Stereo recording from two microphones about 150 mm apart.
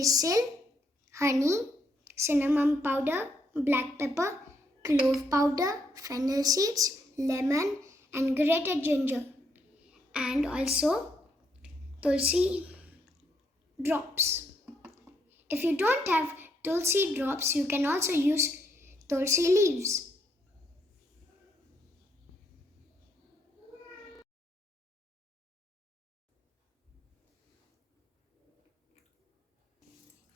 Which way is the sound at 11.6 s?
5° right (ahead or behind).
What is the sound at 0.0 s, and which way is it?
A child's voice, 25° right (ahead or behind).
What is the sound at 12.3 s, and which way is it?
A woman's voice, 10° right (ahead or behind).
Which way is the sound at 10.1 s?
5° right (ahead or behind).